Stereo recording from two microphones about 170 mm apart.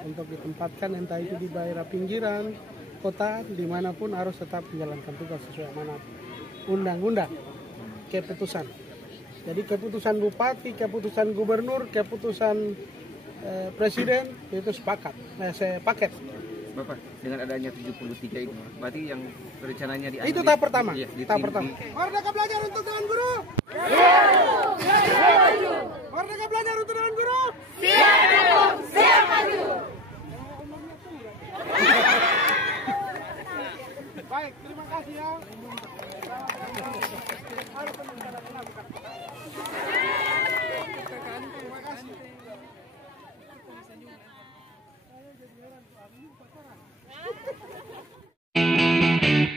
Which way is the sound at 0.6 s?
20° right (ahead or behind).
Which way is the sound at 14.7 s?
20° right (ahead or behind).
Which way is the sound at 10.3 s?
20° right (ahead or behind).